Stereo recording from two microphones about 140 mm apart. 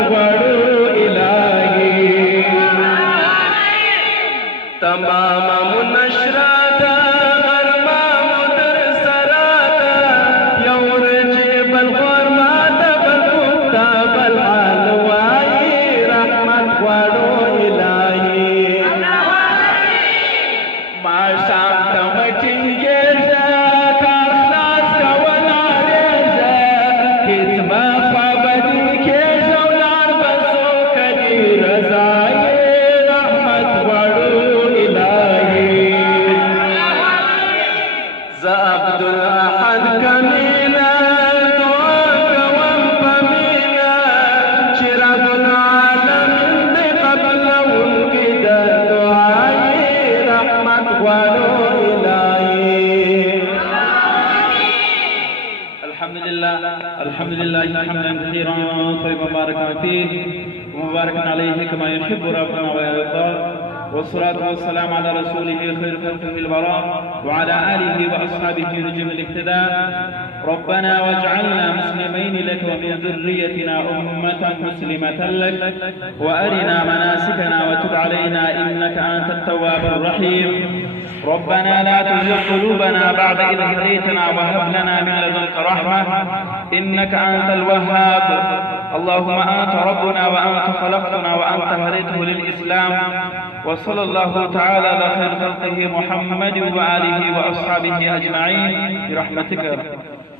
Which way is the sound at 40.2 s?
35° left (ahead or behind).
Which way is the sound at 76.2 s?
30° left (ahead or behind).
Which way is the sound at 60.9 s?
40° left (ahead or behind).